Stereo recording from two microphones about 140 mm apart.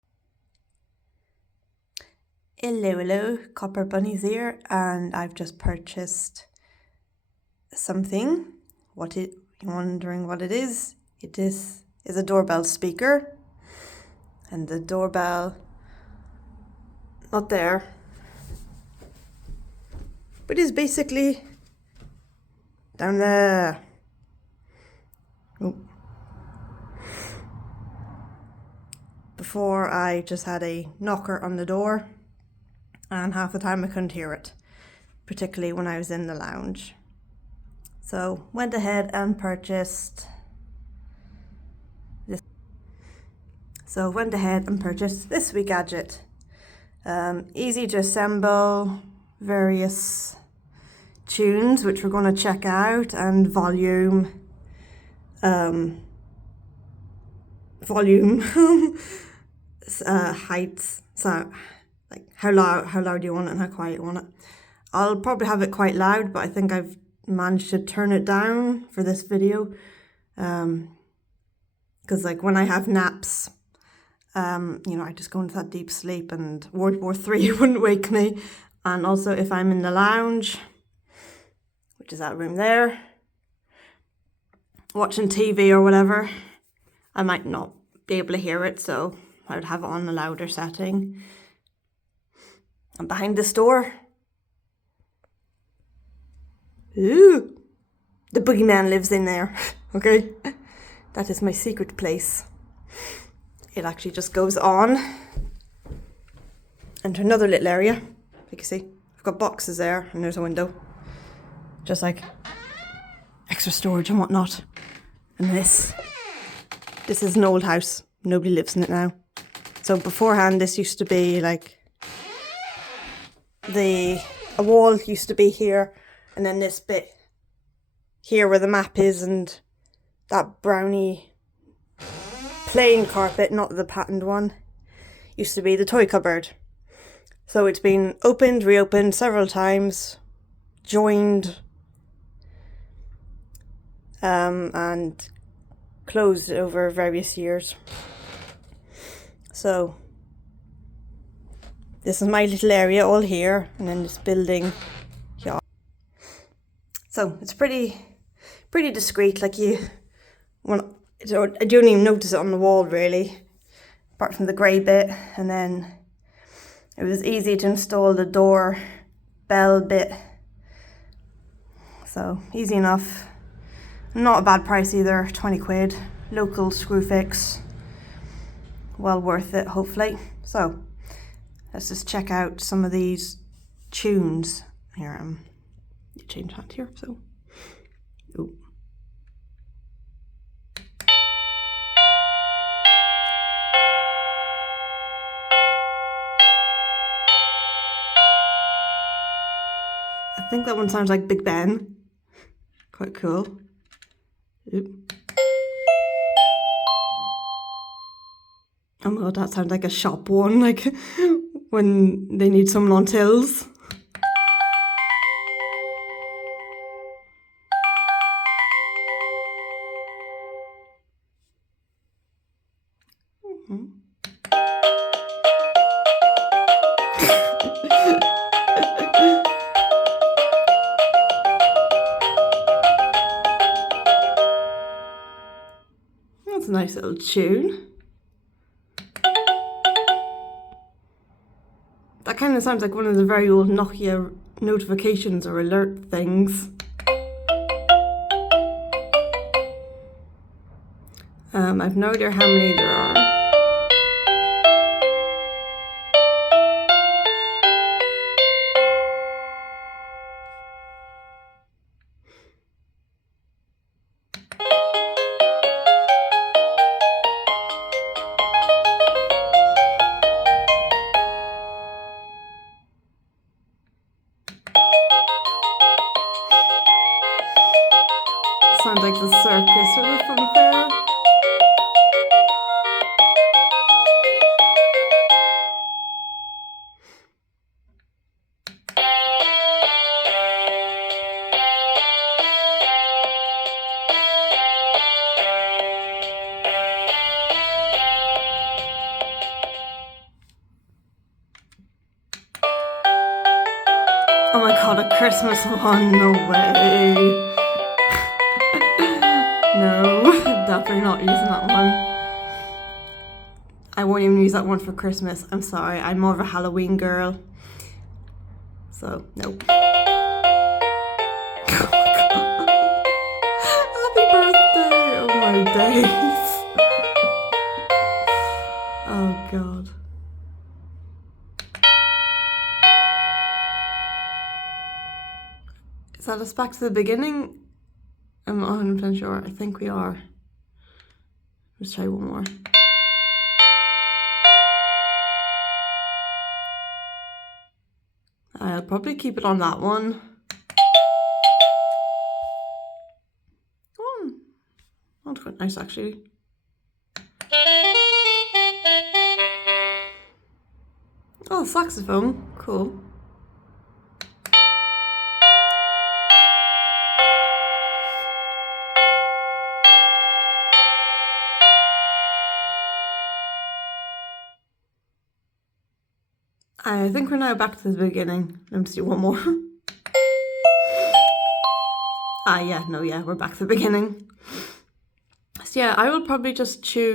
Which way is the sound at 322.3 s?
25° right (ahead or behind).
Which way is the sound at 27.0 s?
15° right (ahead or behind).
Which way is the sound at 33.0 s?
10° left (ahead or behind).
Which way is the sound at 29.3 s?
5° left (ahead or behind).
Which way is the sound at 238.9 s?
30° right (ahead or behind).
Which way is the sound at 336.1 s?
15° left (ahead or behind).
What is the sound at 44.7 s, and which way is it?
A woman's voice, 20° right (ahead or behind).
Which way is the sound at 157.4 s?
Centre (ahead or behind).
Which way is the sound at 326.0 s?
25° right (ahead or behind).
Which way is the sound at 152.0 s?
Centre (ahead or behind).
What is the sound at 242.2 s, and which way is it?
A woman's voice, 15° left (ahead or behind).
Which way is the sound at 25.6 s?
Centre (ahead or behind).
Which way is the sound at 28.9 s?
Centre (ahead or behind).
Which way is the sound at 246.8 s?
25° right (ahead or behind).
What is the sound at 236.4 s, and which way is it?
A woman's voice, 10° left (ahead or behind).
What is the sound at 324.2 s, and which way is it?
Music, 20° right (ahead or behind).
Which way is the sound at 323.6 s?
15° left (ahead or behind).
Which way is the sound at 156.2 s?
10° right (ahead or behind).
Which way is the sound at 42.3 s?
10° right (ahead or behind).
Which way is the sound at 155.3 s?
Centre (ahead or behind).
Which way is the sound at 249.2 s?
25° right (ahead or behind).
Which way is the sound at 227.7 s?
30° right (ahead or behind).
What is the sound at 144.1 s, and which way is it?
Speech, 5° right (ahead or behind).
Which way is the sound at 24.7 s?
5° left (ahead or behind).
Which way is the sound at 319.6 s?
25° right (ahead or behind).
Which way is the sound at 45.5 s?
10° right (ahead or behind).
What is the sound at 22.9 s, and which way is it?
Speech, centre (ahead or behind).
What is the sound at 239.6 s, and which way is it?
Music, 30° right (ahead or behind).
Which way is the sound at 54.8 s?
5° left (ahead or behind).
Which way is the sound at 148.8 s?
Centre (ahead or behind).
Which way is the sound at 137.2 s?
10° right (ahead or behind).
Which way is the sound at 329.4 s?
15° left (ahead or behind).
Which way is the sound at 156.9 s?
Centre (ahead or behind).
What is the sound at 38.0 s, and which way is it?
A woman's voice, centre (ahead or behind).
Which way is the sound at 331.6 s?
25° right (ahead or behind).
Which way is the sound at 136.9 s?
15° right (ahead or behind).